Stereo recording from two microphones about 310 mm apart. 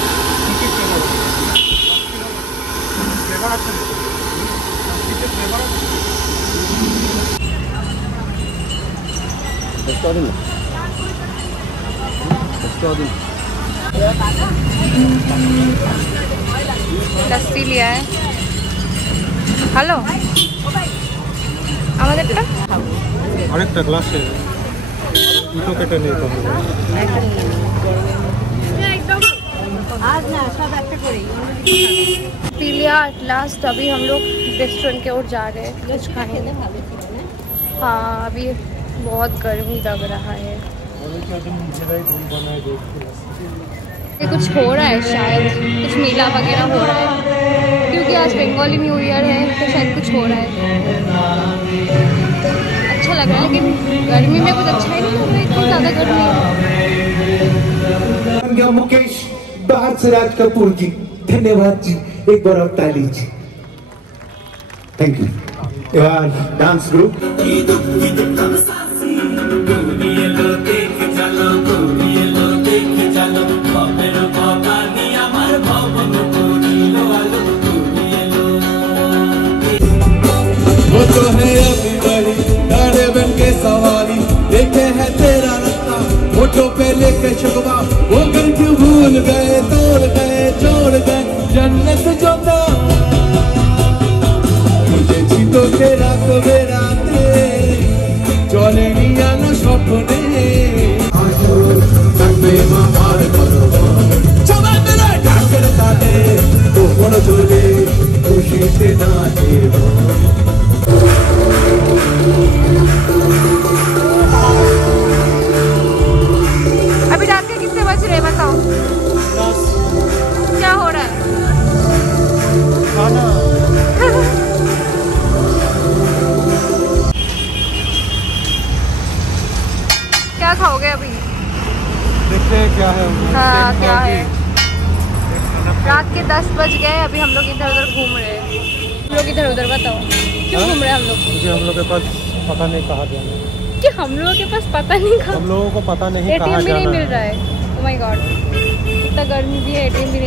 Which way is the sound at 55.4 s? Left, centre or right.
Centre.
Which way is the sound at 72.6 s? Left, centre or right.
Centre.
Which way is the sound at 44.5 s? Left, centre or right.
Centre.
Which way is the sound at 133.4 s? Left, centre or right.
Centre.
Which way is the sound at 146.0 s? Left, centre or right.
Centre.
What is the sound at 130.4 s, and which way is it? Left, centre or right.
Speech, centre.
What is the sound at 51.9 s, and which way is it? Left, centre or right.
Music, centre.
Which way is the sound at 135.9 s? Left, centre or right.
Centre.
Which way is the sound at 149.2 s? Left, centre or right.
Centre.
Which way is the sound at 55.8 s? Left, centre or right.
Centre.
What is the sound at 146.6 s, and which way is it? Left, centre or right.
Speech, centre.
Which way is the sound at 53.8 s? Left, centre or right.
Centre.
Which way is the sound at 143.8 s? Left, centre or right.
Centre.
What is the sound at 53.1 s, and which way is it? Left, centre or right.
Speech, centre.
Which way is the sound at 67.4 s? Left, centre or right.
Centre.